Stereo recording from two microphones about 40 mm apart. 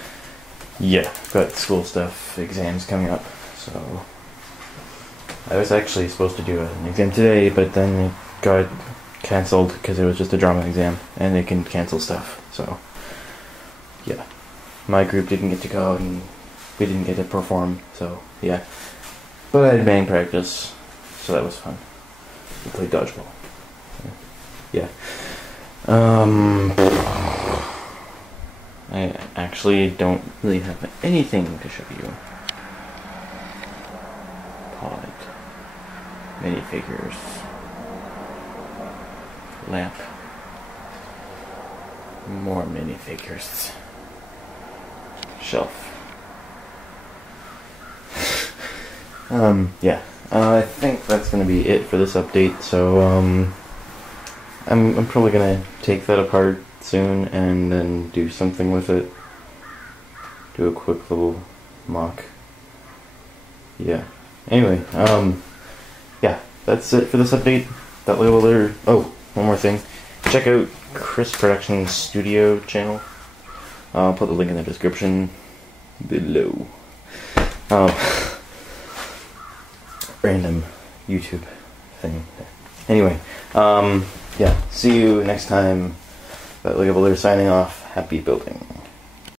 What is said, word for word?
yeah, got school stuff, exams coming up, so I was actually supposed to do an exam today, but then it got cancelled because it was just a drama exam, and they can cancel stuff, so yeah, my group didn't get to go, and we didn't get to perform, so yeah, but I had band practice, so that was fun. We played dodgeball. Yeah. Um, I actually don't really have anything to show you. Pod. Minifigures. Lamp. More minifigures. Shelf. um, yeah. Uh, I think that's gonna be it for this update, so, um... I'm, I'm probably gonna take that apart soon and then do something with it. Do a quick little mock. Yeah. Anyway, um, yeah, that's it for this update. That little letter. Oh, one more thing. Check out Chris Productions Studio channel. I'll put the link in the description below. Um, random YouTube thing. Anyway, um, yeah, see you next time. That Legables signing off. Happy building.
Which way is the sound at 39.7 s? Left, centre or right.
Centre.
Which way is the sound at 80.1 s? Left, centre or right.
Centre.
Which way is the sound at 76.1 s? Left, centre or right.
Left.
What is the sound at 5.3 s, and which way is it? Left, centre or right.
Speech, centre.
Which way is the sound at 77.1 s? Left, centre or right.
Centre.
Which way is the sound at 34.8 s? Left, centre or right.
Centre.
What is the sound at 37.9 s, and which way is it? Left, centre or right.
Vehicle, centre.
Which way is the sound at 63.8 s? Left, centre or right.
Centre.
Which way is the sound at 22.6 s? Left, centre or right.
Centre.